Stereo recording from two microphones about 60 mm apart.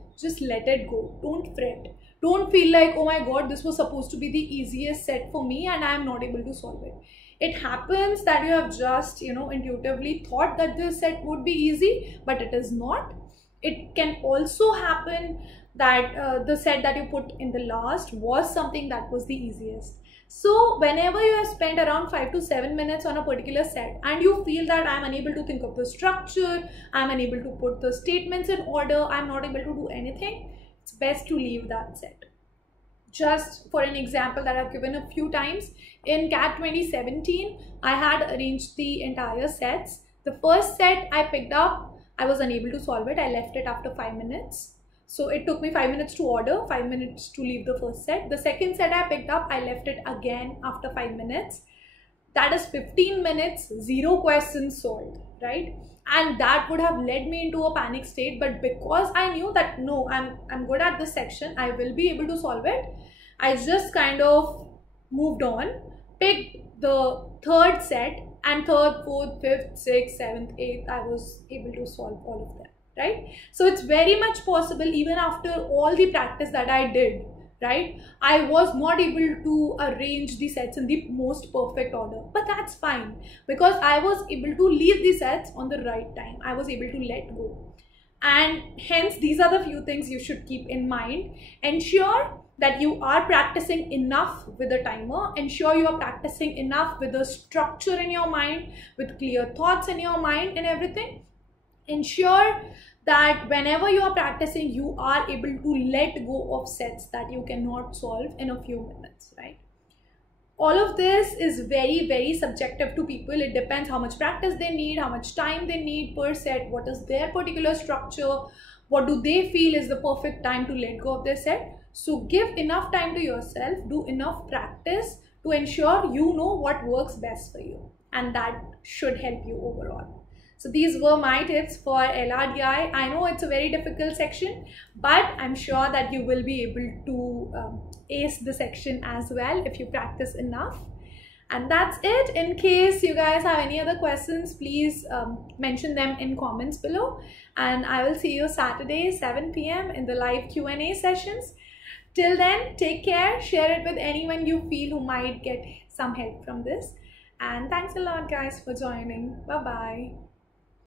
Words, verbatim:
Just let it go. Don't fret. Don't feel like, oh my god, this was supposed to be the easiest set for me and I am not able to solve it. It happens that you have just, you know, intuitively thought that this set would be easy, but it is not. It can also happen that uh, the set that you put in the last was something that was the easiest. So whenever you have spent around five to seven minutes on a particular set and you feel that I am unable to think of the structure, I am unable to put the statements in order, I am not able to do anything, it's best to leave that set. Just for an example that I've given a few times, in C A T twenty seventeen, I had arranged the entire sets. The first set I picked up, I was unable to solve it. I left it after five minutes. So it took me five minutes to order, five minutes to leave the first set. The second set I picked up, I left it again after five minutes. That is fifteen minutes, zero questions solved, right? And that would have led me into a panic state. But because I knew that no, I'm, I'm good at this section, I will be able to solve it, I just kind of moved on, picked the third set, and third, fourth, fifth, sixth, seventh, eighth, I was able to solve all of them, right? So it's very much possible, even after all the practice that I did, right, I was not able to arrange the sets in the most perfect order, but that's fine because I was able to leave the sets on the right time. I was able to let go, and hence these are the few things you should keep in mind. Ensure that you are practicing enough with a timer. Ensure you are practicing enough with a structure in your mind, with clear thoughts in your mind and everything. Ensure that whenever you are practicing, you are able to let go of sets that you cannot solve in a few minutes, right? All of this is very, very subjective to people. It depends how much practice they need, how much time they need per set, what is their particular structure, what do they feel is the perfect time to let go of their set. So give enough time to yourself, do enough practice to ensure you know what works best for you, and that should help you overall. So these were my tips for L R D I. I know it's a very difficult section, but I'm sure that you will be able to um, ace the section as well if you practice enough. And that's it. In case you guys have any other questions, please um, mention them in comments below. And I will see you Saturday, seven p m in the live Q and A sessions. Till then, take care, share it with anyone you feel who might get some help from this. And thanks a lot guys for joining. Bye-bye.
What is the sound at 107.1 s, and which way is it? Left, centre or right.
A woman's voice, left.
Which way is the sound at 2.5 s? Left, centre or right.
Left.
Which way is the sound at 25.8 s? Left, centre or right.
Left.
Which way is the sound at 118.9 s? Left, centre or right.
Left.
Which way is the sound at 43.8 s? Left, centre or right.
Left.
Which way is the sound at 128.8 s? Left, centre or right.
Left.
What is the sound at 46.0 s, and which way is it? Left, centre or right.
A woman's voice, left.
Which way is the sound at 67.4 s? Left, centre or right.
Left.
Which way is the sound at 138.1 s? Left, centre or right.
Left.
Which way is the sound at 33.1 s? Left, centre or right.
Left.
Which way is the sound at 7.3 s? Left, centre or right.
Left.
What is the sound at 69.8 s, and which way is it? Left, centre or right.
A woman's voice, left.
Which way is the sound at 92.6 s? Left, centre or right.
Left.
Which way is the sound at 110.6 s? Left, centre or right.
Left.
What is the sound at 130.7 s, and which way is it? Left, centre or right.
A woman's voice, left.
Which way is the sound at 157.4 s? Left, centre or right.
Left.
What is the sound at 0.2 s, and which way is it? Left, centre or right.
A woman's voice, left.